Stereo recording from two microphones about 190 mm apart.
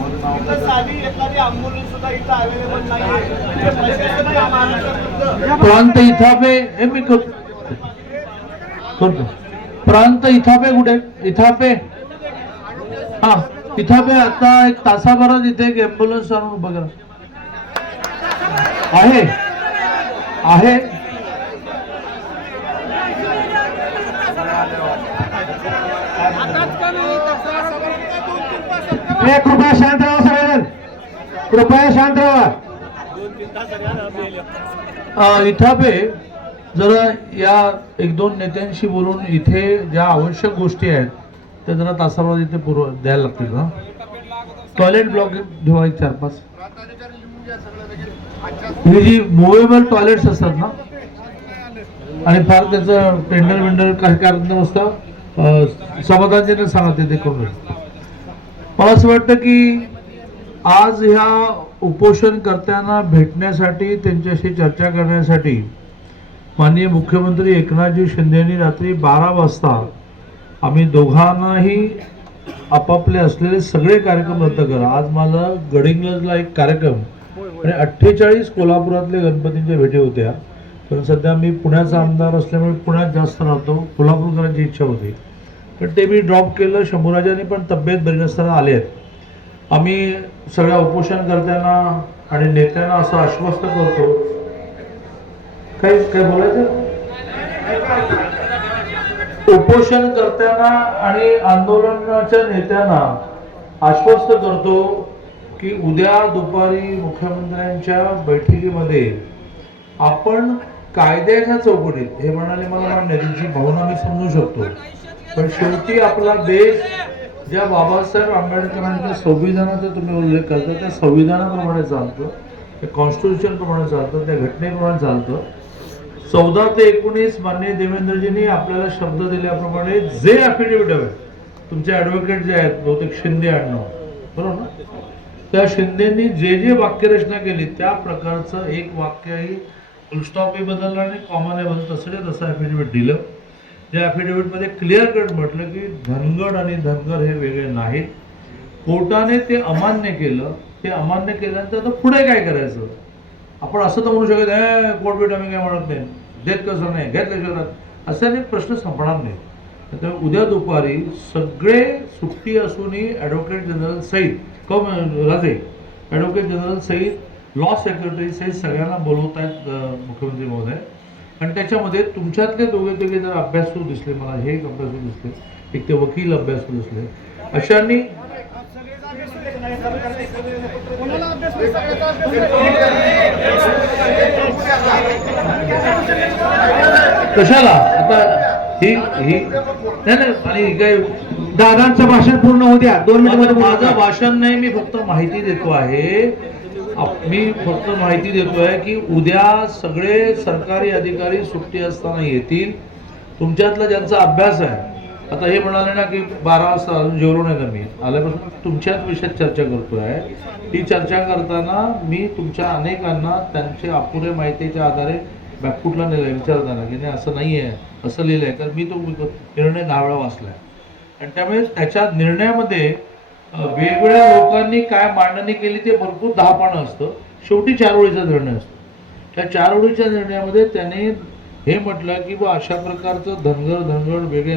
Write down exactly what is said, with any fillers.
प्रांत इथापे एमी करतो प्रांत इथापे कुठे इथापे हा इथापे आता एक तासाभरात इथे एक ॲम्ब्युलन्स आणून उभं करा आहे आहे कृपया शांत राहा सगळेजण कृपया शांत राहा इथापे जरा या एक दोन नेत्यांशी बोलून इथे ज्या आवश्यक गोष्टी आहेत त्या जरा तासाभरात इथे पूर्व द्यायला लागतील ना टॉयलेट ब्लॉक ठेवा एक चार पाच ही जी मुव्हेबल टॉयलेट्स असतात ना आणि फार त्याचं टेंडर विंडर काही कारण नसतं समाधानजीने सांगा ते करून मला असं वाटतं की आज ह्या उपोषणकर्त्यांना भेटण्यासाठी त्यांच्याशी चर्चा करण्यासाठी माननीय मुख्यमंत्री एकनाथजी शिंदे यांनी रात्री बारा वाजता आम्ही दोघांनाही आपापले असलेले सगळे कार्यक्रम रद्द करा आज माझा गडिंग्लजला एक कार्यक्रम आणि अठ्ठेचाळीस कोल्हापुरातले गणपतींच्या भेटी होत्या पण सध्या मी पुण्याचा आमदार असल्यामुळे पुण्यात जास्त राहतो कोल्हापूर करायची इच्छा होती पण ते मी ड्रॉप केलं शंभूराजांनी पण तब्येत बरी नसताना आले आहेत आम्ही सगळ्या उपोषणकर्त्यांना आणि नेत्यांना असं आश्वस्त करतो काय काय बोलायचं उपोषणकर्त्यांना आणि आंदोलनाच्या नेत्यांना आश्वस्त करतो की उद्या दुपारी मुख्यमंत्र्यांच्या बैठकीमध्ये आपण कायद्याच्या चौकटीत हे म्हणाले मला मान्य त्यांची भावना मी समजू शकतो पण शेवटी आपला देश ज्या बाबासाहेब आंबेडकरांच्या संविधानाचा तुम्ही उल्लेख करता त्या संविधानाप्रमाणे चालतं त्या कॉन्स्टिट्यूशन प्रमाणे चालतं त्या घटनेप्रमाणे चालतं चौदा ते एकोणीस माननीय देवेंद्रजींनी आपल्याला शब्द दिल्याप्रमाणे जे ॲफिडेव्हिट हवे तुमचे ॲडव्होकेट जे आहेत बहुतेक शिंदे आणणं बरोबर ना त्या शिंदेंनी जे जे वाक्यरचना केली त्या प्रकारचं एक वाक्यही फुलस्टॉपही बदलला आणि कॉमनही बदल तसं तसं ॲफिडेव्हिट दिलं त्या ॲफिडेव्हिटमध्ये क्लिअर कट म्हटलं की धनगड आणि धनगर हे वेगळे नाहीत कोर्टाने ते अमान्य केलं ते अमान्य केल्यानंतर आता पुढे काय करायचं आपण असं तर म्हणू शकत हे कोर्ट बीट आम्ही काय म्हणत नाही देत कसं नाही घेतल्याशिवाय अशाने प्रश्न संपणार नाही त्यामुळे उद्या दुपारी सगळे सुट्टी असूनही ॲडव्होकेट जनरल सहित कम राजे ॲडव्होकेट जनरल सहित लॉ सेक्रेटरी सहित सगळ्यांना बोलवत आहेत मुख्यमंत्री महोदय आणि त्याच्यामध्ये तुमच्यातले दोघे दोघे जर अभ्यासू दिसले मला हे एक अभ्यासू दिसले एक ते वकील अभ्यासू दिसले अशांनी कशाला आता ही ही नाही नाही आणि काय दादांचं भाषण पूर्ण होऊ द्या दोन मिनिट माझं भाषण नाही मी फक्त माहिती देतो आहे मी फक्त माहिती देतोय की उद्या सगळे सरकारी अधिकारी सुट्टी असताना येतील तुमच्यातला ज्यांचा अभ्यास आहे आता हे म्हणाले ना की बारा वाजता अजून जेवलो नाही ना मी आल्यापासून तुमच्याच विषयात चर्चा करतोय ती चर्चा करताना मी तुमच्या अनेकांना त्यांचे अपुरे माहितीच्या आधारे बॅकफुटला नेलं विचारताना की नाही असं नाही आहे असं लिहिलं आहे तर मी तो निर्णय दहा वेळा वाचला आहे आणि त्यामुळे त्याच्या निर्णयामध्ये वेगवेगळ्या लोकांनी काय मांडणी केली ते भरपूर दहा पानं असतं शेवटी चार ओळीचा निर्णय असतो त्या चार ओळीच्या निर्णयामध्ये त्याने हे म्हटलं की बा अशा प्रकारचं धनगर धनगड वेगळे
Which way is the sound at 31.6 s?
40° left (ahead or behind).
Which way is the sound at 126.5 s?
40° left (ahead or behind).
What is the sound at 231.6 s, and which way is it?
A man's voice, 40° left (ahead or behind).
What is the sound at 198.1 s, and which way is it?
A man's voice, 40° left (ahead or behind).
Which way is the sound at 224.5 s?
40° left (ahead or behind).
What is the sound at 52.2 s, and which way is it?
A man's voice, 40° left (ahead or behind).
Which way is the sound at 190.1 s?
40° left (ahead or behind).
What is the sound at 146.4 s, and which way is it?
A man's voice, 40° left (ahead or behind).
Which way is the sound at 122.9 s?
40° left (ahead or behind).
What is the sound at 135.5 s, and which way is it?
A man's voice, 40° left (ahead or behind).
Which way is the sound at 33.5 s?
30° right (ahead or behind).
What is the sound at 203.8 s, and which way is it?
A man's voice, 40° left (ahead or behind).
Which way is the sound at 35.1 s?
40° left (ahead or behind).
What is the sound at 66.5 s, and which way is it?
A man's voice, 40° left (ahead or behind).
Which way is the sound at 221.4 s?
40° left (ahead or behind).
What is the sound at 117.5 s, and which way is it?
A man's voice, 40° left (ahead or behind).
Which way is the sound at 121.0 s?
50° right (ahead or behind).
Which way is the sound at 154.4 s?
40° left (ahead or behind).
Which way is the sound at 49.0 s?
40° left (ahead or behind).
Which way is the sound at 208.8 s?
40° left (ahead or behind).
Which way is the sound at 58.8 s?
45° left (ahead or behind).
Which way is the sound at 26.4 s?
25° left (ahead or behind).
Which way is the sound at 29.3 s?
40° left (ahead or behind).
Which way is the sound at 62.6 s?
35° left (ahead or behind).